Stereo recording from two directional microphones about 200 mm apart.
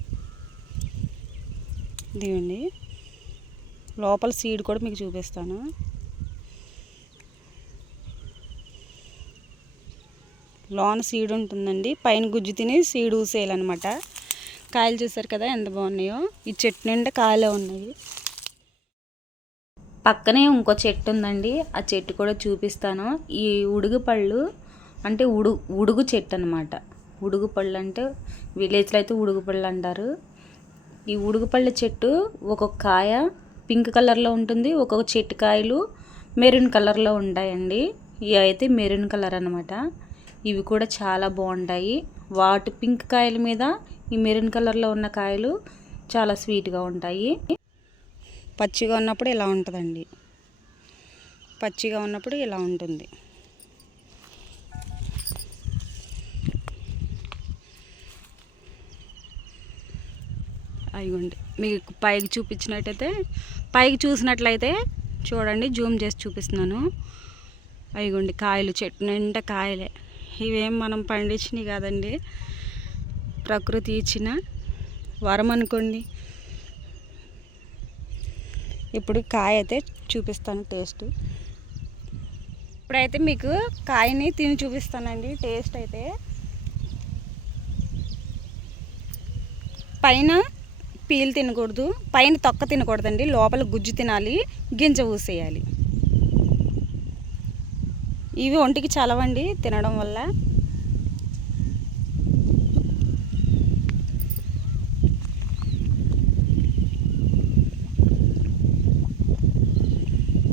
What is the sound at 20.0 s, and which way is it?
A woman's voice, 10° left (ahead or behind).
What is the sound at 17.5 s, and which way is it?
Speech, 15° right (ahead or behind).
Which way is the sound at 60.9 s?
5° left (ahead or behind).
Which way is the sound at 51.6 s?
5° left (ahead or behind).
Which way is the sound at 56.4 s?
5° left (ahead or behind).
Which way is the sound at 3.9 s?
Centre (ahead or behind).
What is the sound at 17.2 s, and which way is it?
Speech, 5° right (ahead or behind).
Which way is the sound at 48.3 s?
20° left (ahead or behind).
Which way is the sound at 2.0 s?
Centre (ahead or behind).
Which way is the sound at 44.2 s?
5° left (ahead or behind).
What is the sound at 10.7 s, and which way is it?
Speech, centre (ahead or behind).